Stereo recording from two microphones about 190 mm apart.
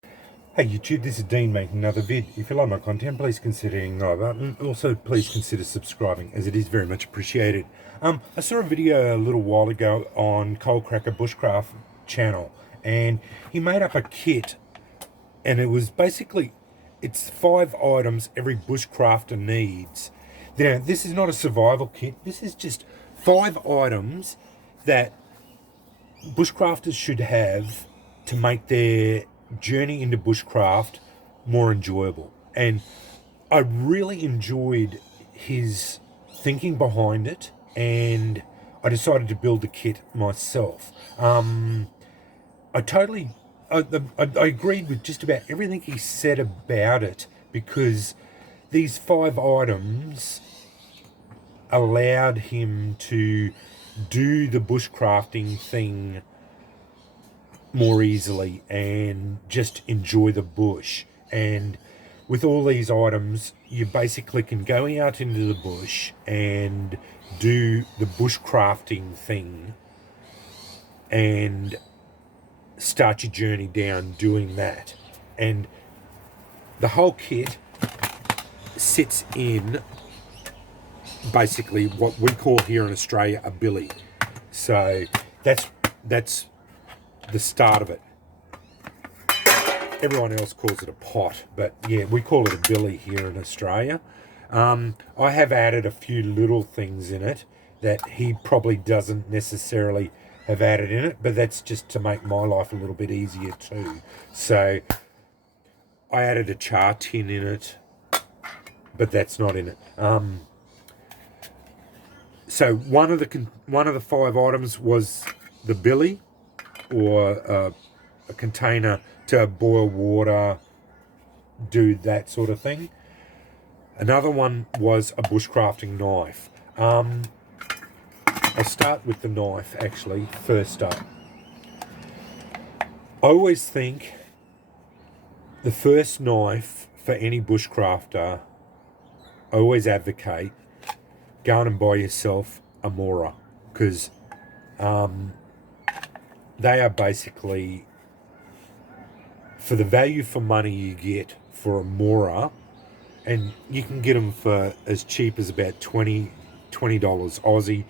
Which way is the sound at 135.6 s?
45° right (ahead or behind).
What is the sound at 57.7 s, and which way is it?
Speech, 45° right (ahead or behind).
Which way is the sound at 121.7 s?
45° right (ahead or behind).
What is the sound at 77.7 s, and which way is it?
Horse, 5° right (ahead or behind).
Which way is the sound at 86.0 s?
55° right (ahead or behind).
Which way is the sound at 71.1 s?
50° right (ahead or behind).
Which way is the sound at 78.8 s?
55° right (ahead or behind).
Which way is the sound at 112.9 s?
50° right (ahead or behind).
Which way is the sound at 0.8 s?
40° right (ahead or behind).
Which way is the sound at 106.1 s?
50° right (ahead or behind).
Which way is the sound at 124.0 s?
55° right (ahead or behind).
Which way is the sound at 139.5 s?
45° right (ahead or behind).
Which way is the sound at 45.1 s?
40° right (ahead or behind).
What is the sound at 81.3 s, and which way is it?
Speech, 60° right (ahead or behind).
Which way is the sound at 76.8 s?
50° right (ahead or behind).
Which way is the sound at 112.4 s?
50° right (ahead or behind).